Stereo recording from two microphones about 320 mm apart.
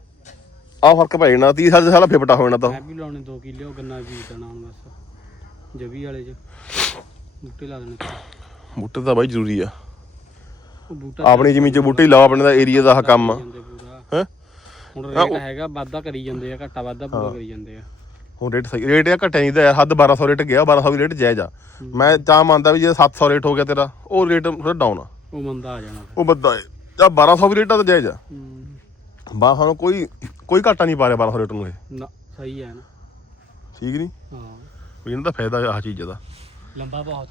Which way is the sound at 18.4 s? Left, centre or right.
Centre.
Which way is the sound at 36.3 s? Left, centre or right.
Centre.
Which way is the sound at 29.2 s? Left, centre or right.
Centre.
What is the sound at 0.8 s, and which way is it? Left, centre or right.
A man's voice, centre.